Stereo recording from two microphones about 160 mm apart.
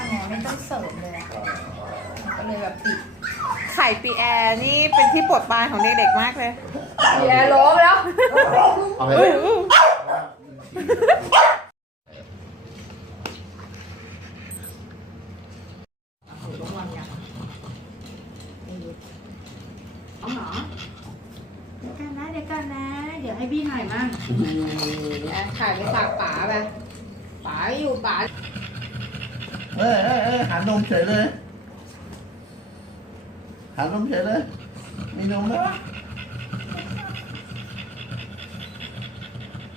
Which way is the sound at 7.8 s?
10° right (ahead or behind).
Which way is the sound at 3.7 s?
15° right (ahead or behind).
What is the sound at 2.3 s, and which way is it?
Dog, 60° right (ahead or behind).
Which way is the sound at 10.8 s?
5° right (ahead or behind).